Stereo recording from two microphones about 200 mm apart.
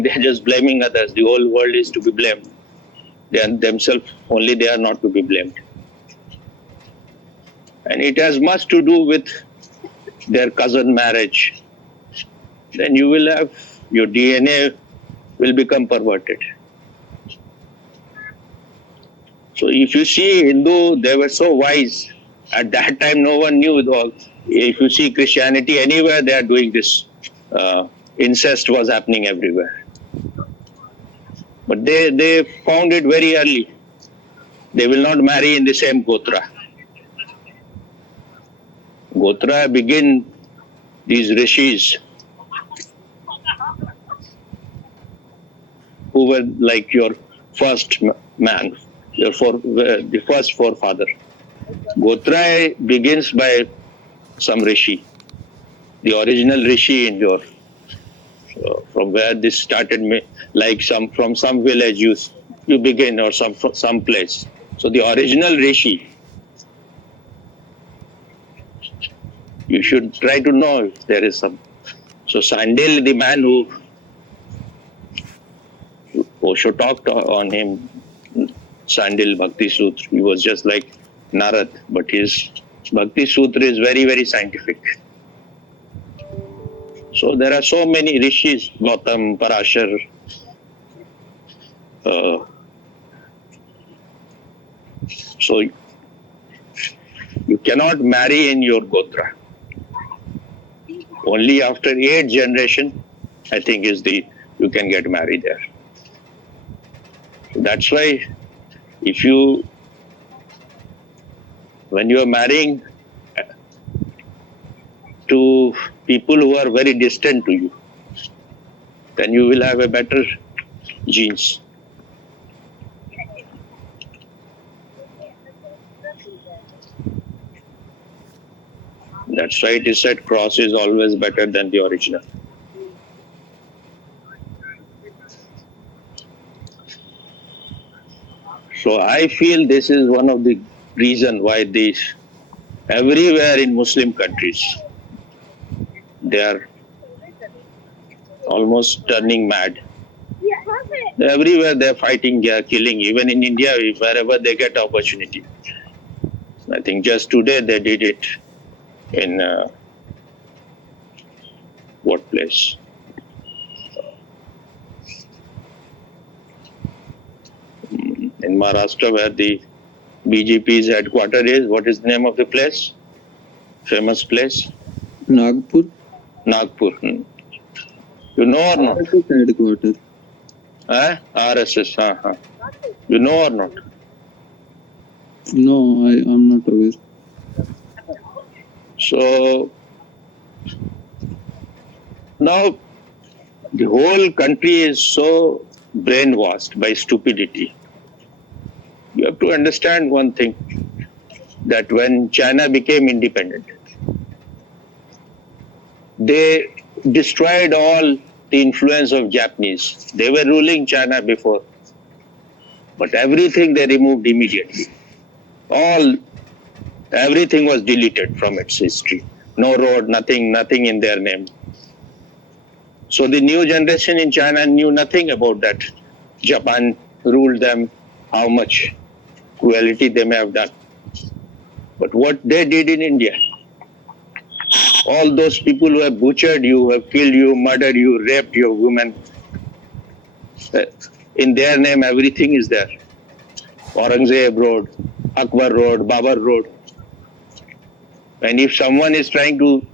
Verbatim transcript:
They are just blaming others. The whole world is to be blamed. They are themselves, only they are not to be blamed. And it has much to do with their cousin marriage. Then you will have, your D N A will become perverted. So if you see Hindu, they were so wise. At that time, no one knew. If you see Christianity anywhere, they are doing this. Uh, incest was happening everywhere. But they, they found it very early. They will not marry in the same Gotra. Gotra begin these rishis who were like your first man, your for, uh, the first forefather. Gotra begins by some rishi, the original rishi in your, uh, from where this started, like some from some village you you begin or some some place. So the original rishi, you should try to know if there is some. So Sandil, the man who Osho talked on him, Sandil Bhakti Sutra, he was just like Narad, but his Bhakti Sutra is very, very scientific. So there are so many rishis, Gautam, Parashar, uh, so you cannot marry in your Gotra. Only after eight generation, I think, is the you can get married there. That's why if you, when you are marrying to people who are very distant to you, then you will have a better genes. That's why it is said cross is always better than the original. So I feel this is one of the reasons why these, everywhere in Muslim countries, they are almost turning mad. Everywhere they are fighting, they are killing. Even in India, wherever they get opportunity. I think just today they did it in uh, what place? In Maharashtra, where the B J P's headquarters is. What is the name of the place? Famous place? Nagpur. Nagpur. Hmm. You know or not? R S S headquarters. Eh? R S S. Uh -huh. You know or not? No, I am not aware. So now the whole country is so brainwashed by stupidity. You have to understand one thing, that when China became independent, they destroyed all the influence of Japanese. They were ruling China before, but everything they removed immediately. All, everything was deleted from its history. No road, nothing, nothing in their name. So the new generation in China knew nothing about that. Japan ruled them, how much cruelty they may have done. But what they did in India, all those people who have butchered you, who have killed you, murdered you, raped your women, in their name everything is there. Aurangzeb Road, Akbar Road, Babar Road. And if someone is trying to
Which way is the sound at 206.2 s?
50° left (ahead or behind).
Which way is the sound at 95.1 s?
50° left (ahead or behind).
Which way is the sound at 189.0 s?
50° left (ahead or behind).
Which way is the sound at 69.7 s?
50° left (ahead or behind).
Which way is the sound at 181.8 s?
50° left (ahead or behind).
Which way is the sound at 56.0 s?
50° left (ahead or behind).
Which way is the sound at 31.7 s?
50° left (ahead or behind).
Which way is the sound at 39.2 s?
45° left (ahead or behind).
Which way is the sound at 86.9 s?
50° left (ahead or behind).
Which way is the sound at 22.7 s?
50° left (ahead or behind).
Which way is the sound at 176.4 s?
50° left (ahead or behind).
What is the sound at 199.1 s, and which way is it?
A man's voice, 45° left (ahead or behind).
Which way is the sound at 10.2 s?
50° left (ahead or behind).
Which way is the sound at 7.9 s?
50° left (ahead or behind).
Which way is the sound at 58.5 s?
45° left (ahead or behind).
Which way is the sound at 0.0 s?
50° left (ahead or behind).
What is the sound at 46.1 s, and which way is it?
Speech, 50° left (ahead or behind).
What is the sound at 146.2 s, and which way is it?
Speech, 50° left (ahead or behind).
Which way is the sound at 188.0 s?
50° left (ahead or behind).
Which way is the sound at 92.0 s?
50° left (ahead or behind).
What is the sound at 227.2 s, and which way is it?
Speech, 45° left (ahead or behind).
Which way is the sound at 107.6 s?
50° left (ahead or behind).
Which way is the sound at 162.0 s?
45° left (ahead or behind).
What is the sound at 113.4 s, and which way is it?
Burping, 50° left (ahead or behind).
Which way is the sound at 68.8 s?
45° left (ahead or behind).